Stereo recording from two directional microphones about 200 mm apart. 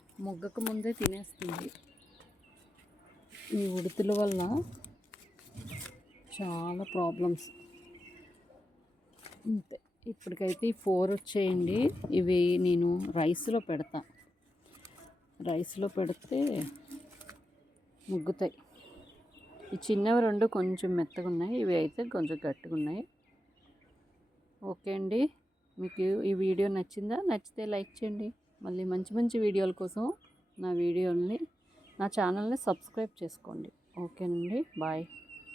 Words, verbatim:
మొగ్గకు ముందే తినేస్తుంది. ఈ ఉడుతుల వల్ల చాలా ప్రాబ్లమ్స్. అంతే, ఇప్పటికైతే ఈ ఫోర్ వచ్చేయండి. ఇవి నేను రైస్లో పెడతా, రైస్లో పెడితే ముగ్గుతాయి. ఈ చిన్నవి రెండు కొంచెం మెత్తగా ఉన్నాయి, ఇవి అయితే కొంచెం గట్టిగా ఉన్నాయి. ఓకే అండి, మీకు ఈ వీడియో నచ్చిందా? నచ్చితే లైక్ చేయండి. మళ్ళీ మంచి మంచి వీడియోల కోసం నా వీడియోని నా ఛానల్ని సబ్స్క్రైబ్ చేసుకోండి. ఓకేనండి, బాయ్.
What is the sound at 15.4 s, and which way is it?
Speech, 25° left (ahead or behind).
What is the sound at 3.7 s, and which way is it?
Speech, 15° left (ahead or behind).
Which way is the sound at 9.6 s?
15° left (ahead or behind).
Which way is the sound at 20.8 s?
20° right (ahead or behind).